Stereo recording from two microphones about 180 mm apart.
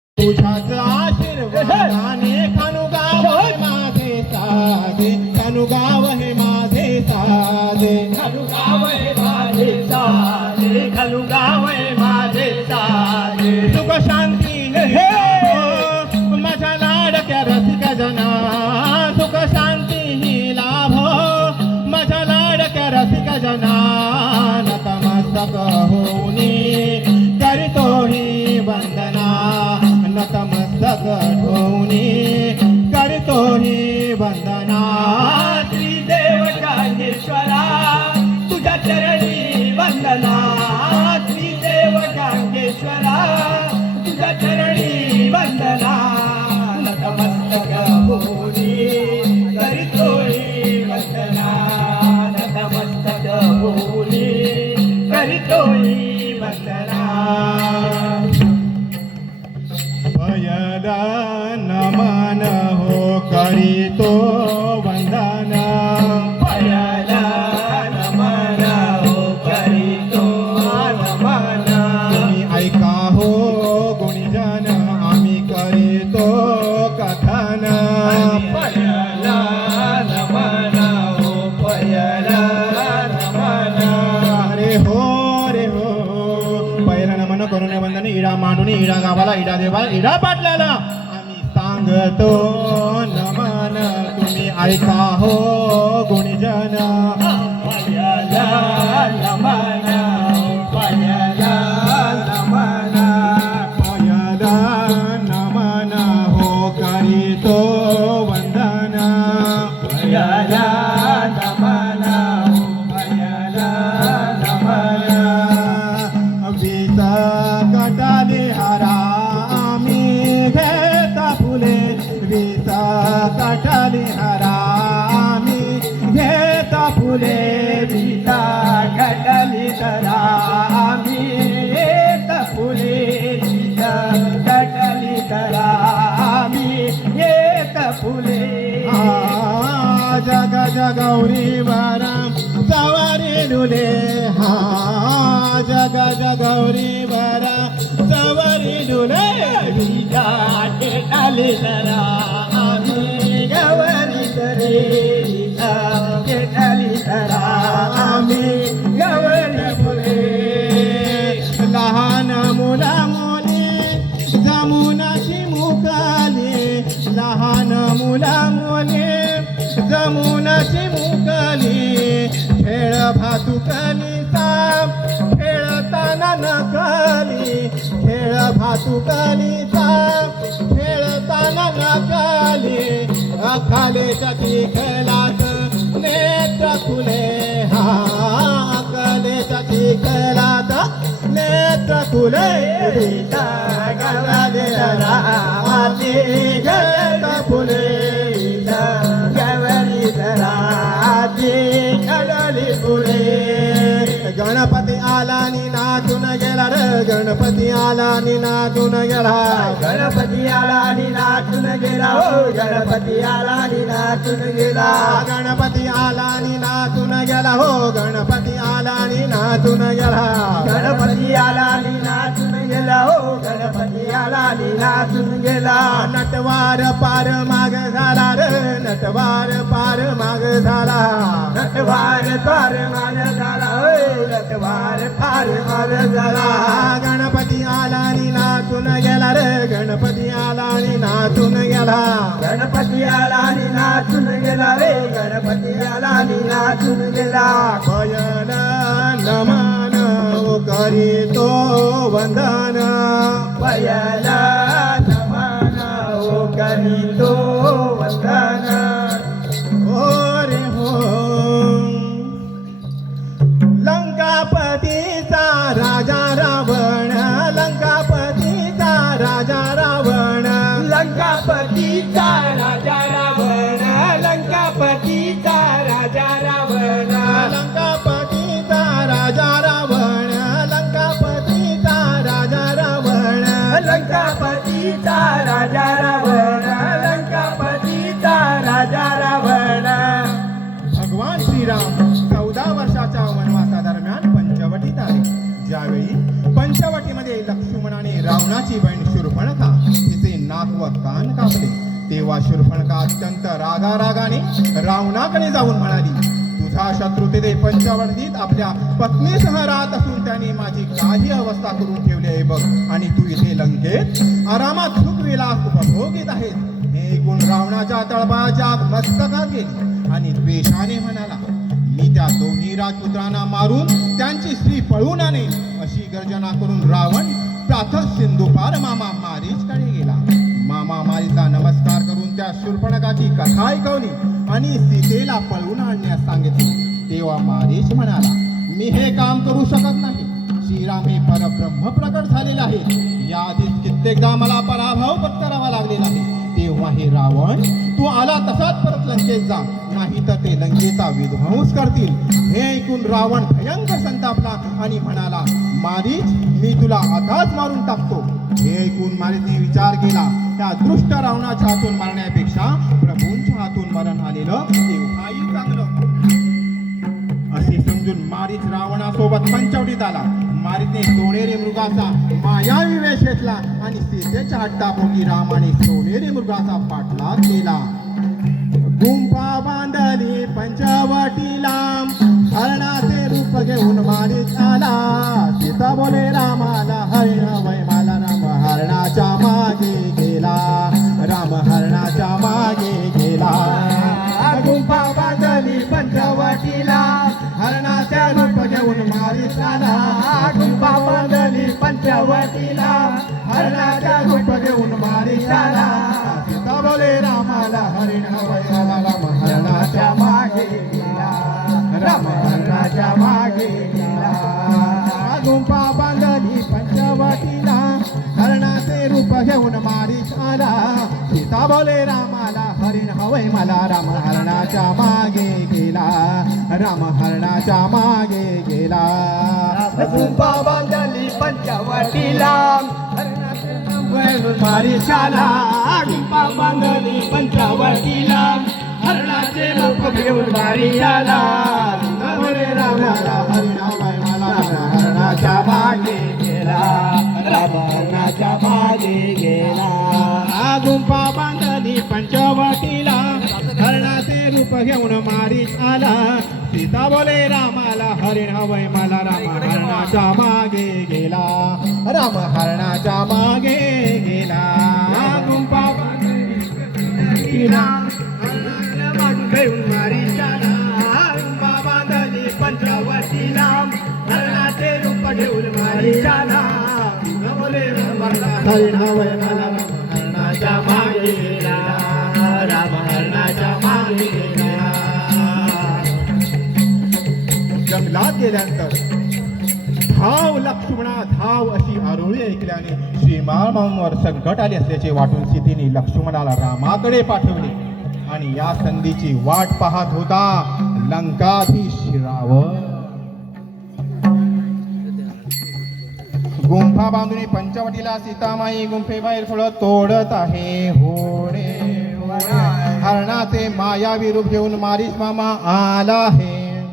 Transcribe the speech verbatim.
तुझ्याच आशीर्वादाने कानुगाव हे माझे साधे, कानुगाव हे माझे साधे, कानुगाव हे माझे साधे, कानुगाव हे माझे साधे. सुख शांती हे माझ्या लाडक्या रसिक जना, सुख शांती ही लाभ माझ्या लाडक्या रसिक जना. नतमस्तक होऊनी करीतो ही वंदना, नतमस्तक होऊनी करतो ही वंदना. श्री देव गांगेश्वरा तुझ्या चरणी वंदना, श्री देव गांगेश्वरा तुझ्या चरणी वंदना. नतमस्तक होऊनी करतो ही वंदना, नतमस्तक होऊनी करतो ही वंदना. नमन हो करीतो वंदन, भयल नमन हो करीतो नमन. तुम्ही ऐका हो गुणीजन आम्ही करीतो कथन. भयल नमन हो भयल नमन. रे हो रे हो पहिल नमन करून वंदन. इडा मांडून इडा गावाला इडा देवा इडा पाटलाला सांगतो नमन. तुम्ही ऐका हो गुणीजन. भयल नमन भयल नमन, भयल नमन हो करीतो वंदन. भयल नमन भयल नमन. वीस कटाली हरा वीस कटाली हरामी घेता फुले, वीस कटाली हरामी घेता फुले, वीस कटाली हरामी घेता फुले. जग जगौरीवर सवारी डुले, हा जग जगौरीवर सवारी डुले. विजा टेटाली तरा आम्ही गवरी करे, विजा टेटाली तरा आम्ही गवरी फुले. लहान मुला मुली जमुनाची मुकाली, लहान मुला मुली जमुनाची मुकाली. खेळ भातुकली साप खेळताना नकली, खेळ भातुकली साप खेळताना नकली. अकालेच्या चिखलात नेत्र खुले, हा अकालेच्या चिखलात नेत्र खुले. रीता गवले रामाची गळत फुले, रीता गवली रामाची गळली फुले. गणपती आला नि नाचून गेला रे, गणपती आला नि नाचून गेला, गणपती आला नि नाचून गेला हो, गणपती आला नि नाचून गेला. गणपती आला नि नाचून गेला हो, गणपती आला नि नाचून गेला, गणपती आला नि नाचून गेला हो, गणपती आला नि नाचून गेला. नटवार पार माग झाला रे, नटवार पार माग झाला, नटवार पार माग झाला, नटवार पार माग झाला. गणपती आला नि नाचून गेला रे, गणपती आला नि नाचून गेला, गणपती आला नि नाचून गेला रे, गणपती आला नि नाचून गेला. भजन नमन करीतो वंदन, भजन नमन करीतो वंदन. लंकापतीचा राजा रावण, लंकापतीचा राजा रावण, लंकापतीचा राजा रावण, लंकापतीचा राजा रावण, लंकापतीचा राजा रावण, लंकापतीचा राजा रावण, लंकापतीचा राजा रावण, लंकापतीचा राजा रावण. भगवान श्रीराम चौदा वर्षाच्या वनवासादरम्यान पंचवटीत आले. ज्यावेळी पंचवटीमध्ये लक्ष्मणाने रावणाची बहीण शूर्पणखा तिचे नाक व कान कापले, तेव्हा शूर्पणखा अत्यंत रागारागाने रावणाकडे जाऊन म्हणाली, तुझा शत्रू तिथे पंचवटीत आपल्या पत्नीसह राहत असून त्याने माझी काही अवस्था करून ठेवली आहे बघ, आणि तू इथे लंकेत आरामात सुखविलास उपभोगीत आहेस. हे ऐकून रावणाच्या तळपायाच्या आग मस्तकात गेली आणि द्वेषाने म्हणाला, मी त्या दोन्ही राजपुत्रांना मारून त्यांची स्त्री पळून आणेन. अशी गर्जना करून रावण प्रातः सिंधुपार मामा मारीचकडे गेला. मामा मारीचा नमस्कार करून त्या शूर्पणखाची कथा ऐकवली आणि सीतेला पळून आणण्यास सांगितले. तेव्हा मारीच म्हणाला, मी हे काम करू शकत नाही. श्रीराम हे परब्रह्म प्रकट झालेले आहेत. याआधीच कित्येकदा मला पराभव पत्करावा लागलेला आहे. तेव्हा हे रावण तू आला तसाच परत लंकेत जा, नाही तर ते लंकेचा विध्वंस करतील. हे ऐकून रावण भयंकर संतापला आणि म्हणाला, मारीच मी तुला आताच मारून टाकतो. हे ऐकून मारीचने विचार केला, त्या दृष्ट रावणाच्या हातून मारण्यापेक्षा प्रभूंच्या हातून मरण आलेलं तेव्हाही चांगलं असे समजून मारीच रावणासोबत पंचवटीत आला. मारीचने सोनेरी मृगाचा मायावी वेश घेतला आणि सीतेच्या हट्टापोटी रामाने सोनेरी मृगाचा पाठलाग केला. गुंफा बांधली पंचवटीला, हरणाचे रूप घेऊन मारीच आला. सीता बोले रामाला, हरिण वै मला. राम हरणाच्या मागे गेला, राम हरणाच्या मागे गेला. गुंफा बांधली पंचवटीला, हरणाचे रूप घेऊन मारीच आला. गुंफा बांधली पंचवटीला, हरणाचे रूप घेऊन मारीच आला. सीता बोले रामाला, हरिण वै मला. राम हरणाच्या मागे गेला, राम हरणाच्या मागे गेला. गुंफा बांधली पंचवटीला, हरणाचे रूप घेऊन मारीच आला. सीता बोले रामाला, हरिण हवय मला. राम हरणाच्या मागे गेला, राम हरणाच्या मागे गेला. गुंफा बांधली पंचवटीला, हरणाचे रूप घेऊन मारीच आला. गुंफा बांधली पंचवटीला, हरणाचे रूप घेऊन मारीच आला. सीता बोले रामाला, हरिण हवय मला. हरणाच्या मागे गेला, राम हरणाच्या मागे गेला. गुंफा बांधली पंचवटीला, हरणाचे रूप घेऊन मारीच आला. सीता बोले रामाला, हरिण हवय मला. राम हरणाच्या मागे गेला, राम हरणाच्या मागे गेला. गुंफा बांधली घेऊन मारीच आला. गुंफा बांधली पंचवटीला, हरणाचे रूप घेऊन मारीच आला. बोले हरिण हवय मला. हरणाच्या मागे गेला, राम हरणाच्या मागे गेला. जंगलात गेल्यानंतर धाव लक्ष्मणा धाव अशी आरोळी ऐकल्याने श्रीमामांवर संकट आले असल्याचे वाटून सीतेने लक्ष्मणाला रामाकडे पाठवले आणि या संधीची वाट पाहत होता लंकाधीश रावण. गुंफा बांधून पंचवटीला सीतामाई गुंफेबाहेर फुलं तोडत आहे होणे. हरणाचे मायावी रूप घेऊन मारीच मामा आला आहे.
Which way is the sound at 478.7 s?
65° left (ahead or behind).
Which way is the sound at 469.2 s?
65° left (ahead or behind).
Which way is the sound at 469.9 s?
60° left (ahead or behind).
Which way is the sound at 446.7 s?
20° left (ahead or behind).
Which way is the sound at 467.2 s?
90° left.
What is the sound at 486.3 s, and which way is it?
Music, 70° left (ahead or behind).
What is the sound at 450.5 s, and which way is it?
Mantra, 15° left (ahead or behind).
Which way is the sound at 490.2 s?
80° left.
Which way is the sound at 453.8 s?
65° left (ahead or behind).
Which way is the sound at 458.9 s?
75° left (ahead or behind).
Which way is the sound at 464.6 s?
90° left.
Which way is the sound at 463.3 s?
45° left (ahead or behind).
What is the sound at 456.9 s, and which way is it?
Speech, 75° left (ahead or behind).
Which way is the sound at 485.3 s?
90° left.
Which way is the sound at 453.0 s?
40° left (ahead or behind).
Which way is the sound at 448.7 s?
45° left (ahead or behind).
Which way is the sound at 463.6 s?
65° left (ahead or behind).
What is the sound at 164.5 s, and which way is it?
Music, 25° left (ahead or behind).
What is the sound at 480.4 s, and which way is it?
Music, 80° left.